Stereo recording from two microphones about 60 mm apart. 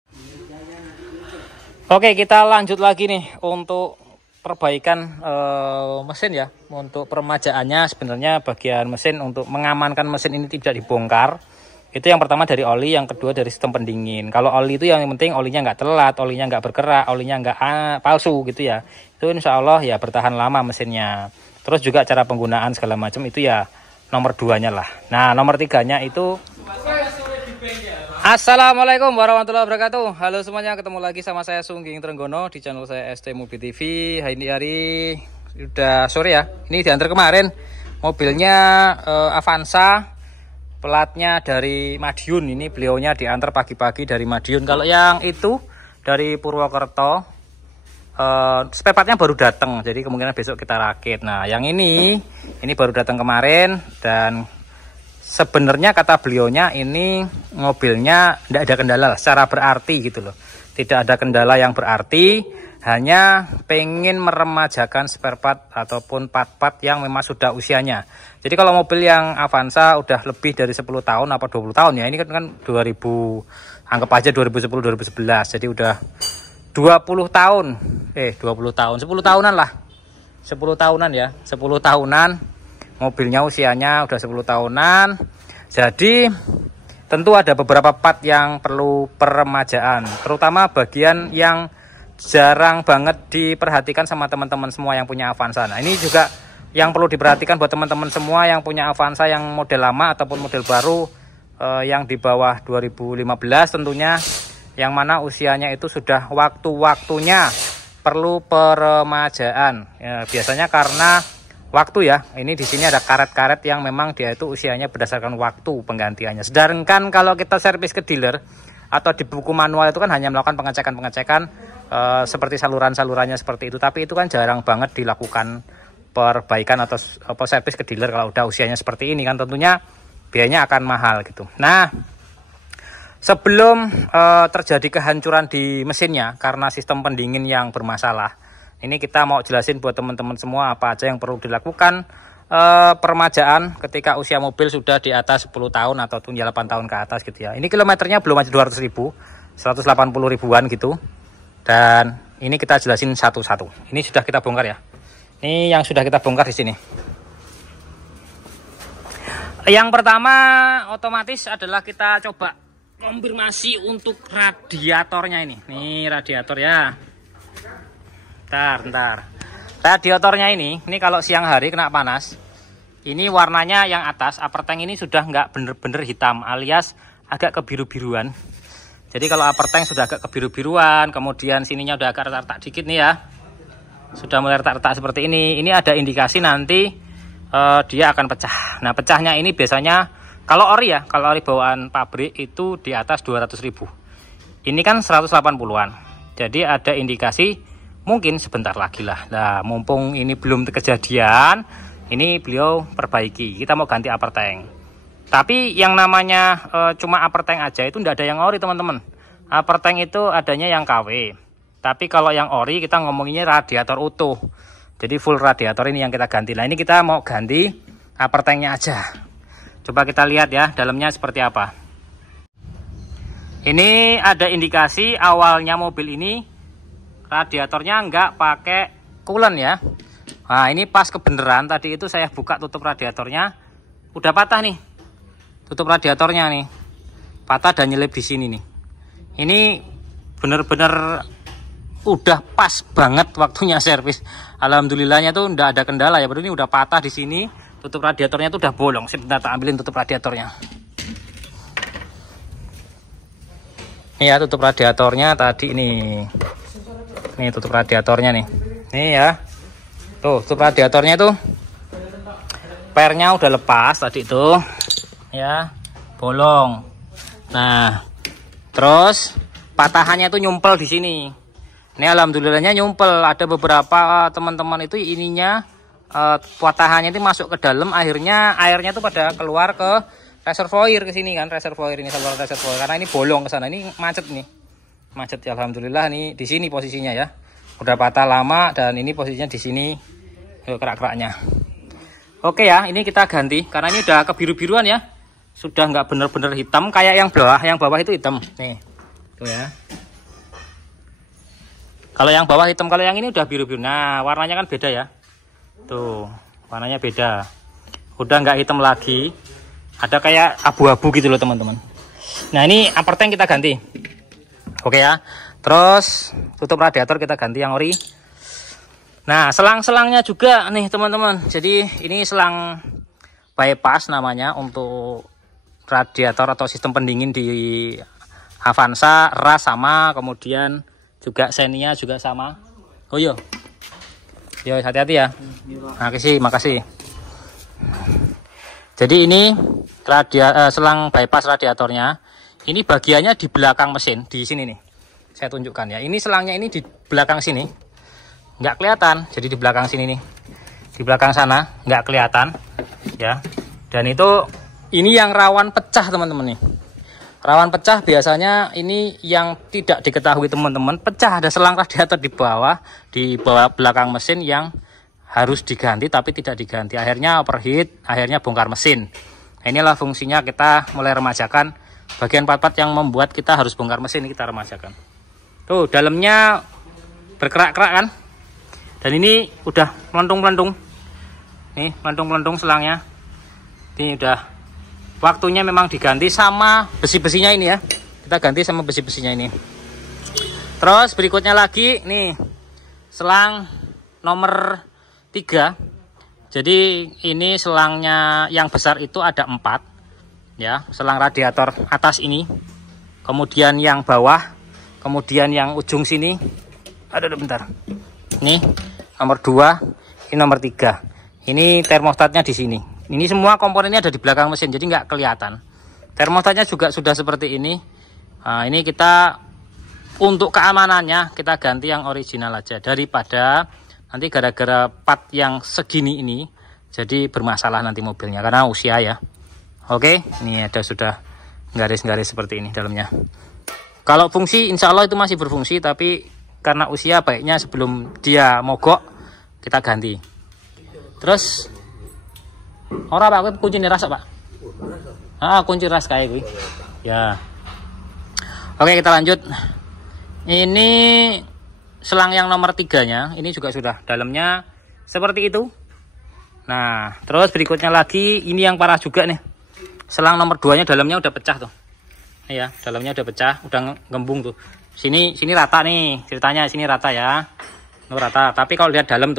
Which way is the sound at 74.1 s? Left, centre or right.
Left.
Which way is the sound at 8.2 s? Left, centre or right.
Left.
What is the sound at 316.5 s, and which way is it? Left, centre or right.
Speech, left.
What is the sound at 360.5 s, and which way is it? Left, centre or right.
A man's voice, left.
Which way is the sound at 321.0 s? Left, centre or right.
Left.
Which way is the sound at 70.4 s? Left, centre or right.
Left.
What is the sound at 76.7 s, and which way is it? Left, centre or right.
Speech, left.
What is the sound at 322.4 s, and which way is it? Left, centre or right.
Speech, left.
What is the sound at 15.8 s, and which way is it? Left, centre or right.
Speech, centre.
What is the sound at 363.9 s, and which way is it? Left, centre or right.
Speech, left.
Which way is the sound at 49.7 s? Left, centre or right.
Left.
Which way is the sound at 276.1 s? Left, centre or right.
Left.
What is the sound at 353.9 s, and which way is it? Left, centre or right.
Speech, left.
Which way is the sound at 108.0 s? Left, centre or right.
Left.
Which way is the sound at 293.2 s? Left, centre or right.
Centre.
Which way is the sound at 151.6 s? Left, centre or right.
Left.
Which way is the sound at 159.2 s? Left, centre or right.
Left.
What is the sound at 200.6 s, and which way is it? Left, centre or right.
Speech, left.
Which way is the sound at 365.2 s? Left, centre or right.
Left.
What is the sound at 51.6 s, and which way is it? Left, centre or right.
A man's voice, left.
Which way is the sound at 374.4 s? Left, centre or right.
Left.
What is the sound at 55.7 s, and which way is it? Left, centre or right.
A man's voice, left.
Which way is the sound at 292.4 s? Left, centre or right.
Left.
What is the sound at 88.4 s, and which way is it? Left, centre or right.
Speech, left.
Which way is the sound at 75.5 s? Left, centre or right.
Left.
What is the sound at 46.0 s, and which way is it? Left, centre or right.
Speech, left.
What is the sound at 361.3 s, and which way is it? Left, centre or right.
Speech, left.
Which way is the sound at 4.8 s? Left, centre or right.
Left.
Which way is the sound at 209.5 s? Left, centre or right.
Left.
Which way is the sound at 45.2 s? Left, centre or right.
Left.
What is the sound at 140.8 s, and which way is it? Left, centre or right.
A man's voice, left.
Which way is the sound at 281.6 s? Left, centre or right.
Left.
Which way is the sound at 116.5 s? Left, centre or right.
Left.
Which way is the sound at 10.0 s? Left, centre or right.
Left.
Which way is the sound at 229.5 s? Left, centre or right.
Left.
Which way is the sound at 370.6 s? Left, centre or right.
Left.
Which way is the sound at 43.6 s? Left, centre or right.
Left.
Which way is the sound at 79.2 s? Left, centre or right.
Left.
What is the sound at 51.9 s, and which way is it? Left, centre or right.
Speech, left.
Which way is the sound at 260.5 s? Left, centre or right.
Left.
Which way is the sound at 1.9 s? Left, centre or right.
Centre.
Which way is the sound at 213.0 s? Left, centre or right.
Left.